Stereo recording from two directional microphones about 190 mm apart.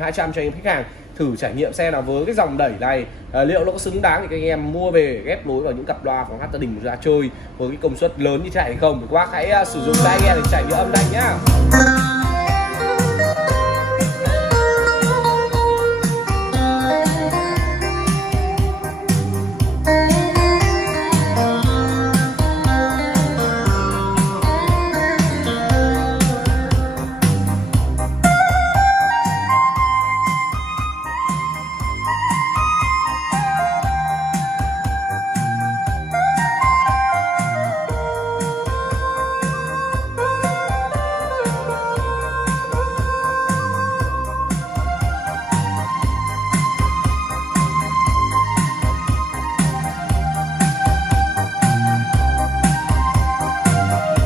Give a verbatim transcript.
hai trăm cho anh khách hàng thử trải nghiệm xe nào với cái dòng đẩy này à, liệu nó có xứng đáng thì các anh em mua về ghép nối vào những cặp loa phòng hát gia đình ra chơi với cái công suất lớn như thế này hay không. Thì các bác hãy uh, sử dụng tai nghe để trải nghiệm âm thanh nhá.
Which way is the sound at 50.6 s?
Centre (ahead or behind).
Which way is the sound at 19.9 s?
Centre (ahead or behind).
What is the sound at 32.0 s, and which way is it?
Music, centre (ahead or behind).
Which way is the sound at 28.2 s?
Centre (ahead or behind).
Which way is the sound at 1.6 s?
55° left (ahead or behind).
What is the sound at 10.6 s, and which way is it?
Music, centre (ahead or behind).